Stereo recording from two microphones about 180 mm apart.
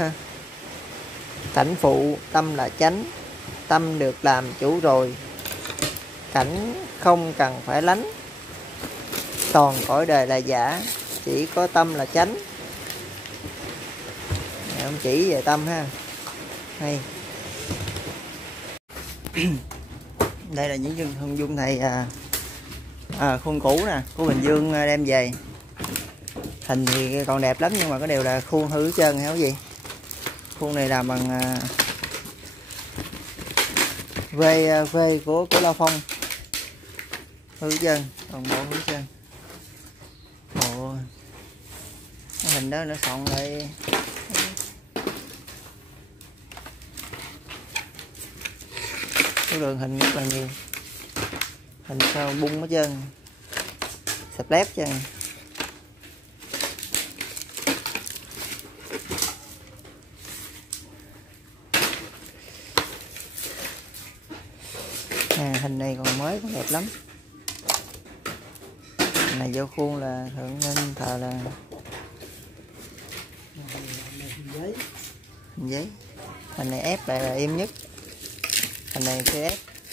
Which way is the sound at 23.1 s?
10° left (ahead or behind).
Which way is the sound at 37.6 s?
20° left (ahead or behind).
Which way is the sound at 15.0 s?
10° left (ahead or behind).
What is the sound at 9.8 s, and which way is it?
Speech, 5° left (ahead or behind).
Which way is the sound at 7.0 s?
10° left (ahead or behind).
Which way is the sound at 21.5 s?
15° left (ahead or behind).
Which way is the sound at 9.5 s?
10° right (ahead or behind).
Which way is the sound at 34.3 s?
15° left (ahead or behind).